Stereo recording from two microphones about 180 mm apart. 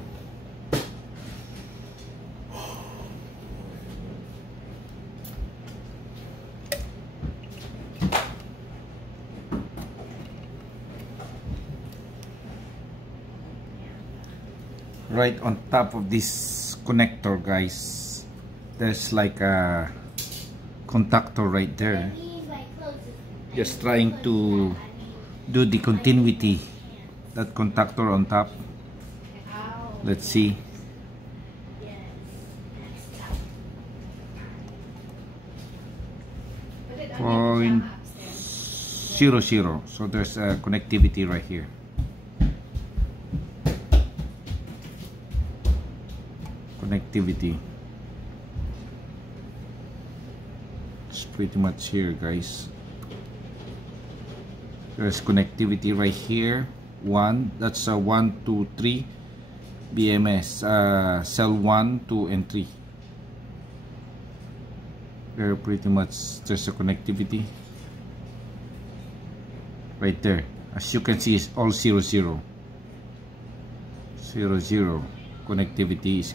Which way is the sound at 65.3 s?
15° right (ahead or behind).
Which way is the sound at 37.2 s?
10° right (ahead or behind).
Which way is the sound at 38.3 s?
10° right (ahead or behind).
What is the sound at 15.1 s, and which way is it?
A man's voice, 15° right (ahead or behind).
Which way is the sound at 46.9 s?
15° right (ahead or behind).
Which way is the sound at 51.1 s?
20° right (ahead or behind).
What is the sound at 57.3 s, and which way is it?
Speech, 20° right (ahead or behind).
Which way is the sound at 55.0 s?
15° right (ahead or behind).